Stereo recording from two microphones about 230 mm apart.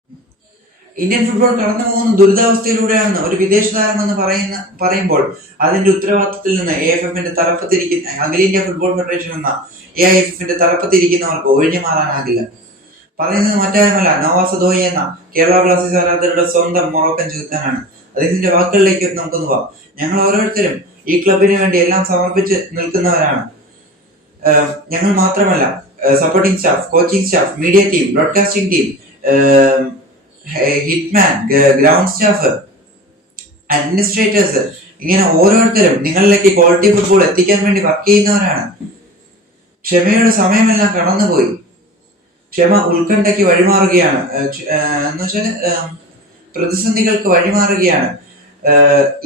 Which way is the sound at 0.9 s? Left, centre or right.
Right.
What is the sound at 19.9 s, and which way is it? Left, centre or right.
Speech, right.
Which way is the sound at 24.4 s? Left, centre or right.
Right.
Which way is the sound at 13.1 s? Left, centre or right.
Right.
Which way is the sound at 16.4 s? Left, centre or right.
Right.